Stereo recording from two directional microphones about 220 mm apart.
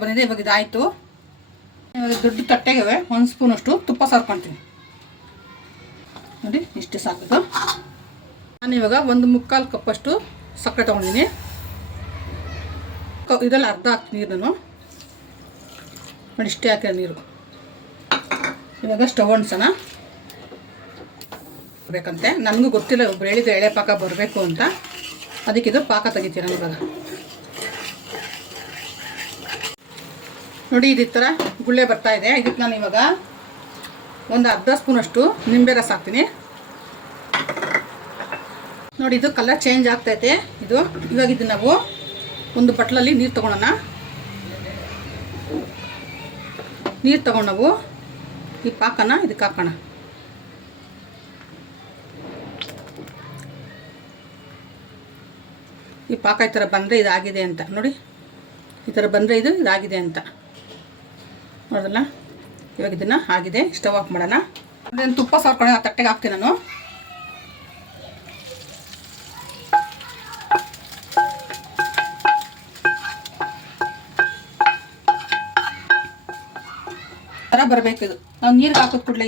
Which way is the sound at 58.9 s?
50° right (ahead or behind).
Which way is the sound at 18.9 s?
50° right (ahead or behind).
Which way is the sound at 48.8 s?
50° right (ahead or behind).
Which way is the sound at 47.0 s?
50° right (ahead or behind).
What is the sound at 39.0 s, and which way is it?
A woman's voice, 50° right (ahead or behind).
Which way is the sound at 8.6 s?
50° right (ahead or behind).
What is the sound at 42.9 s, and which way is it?
A woman's voice, 55° right (ahead or behind).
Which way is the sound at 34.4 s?
50° right (ahead or behind).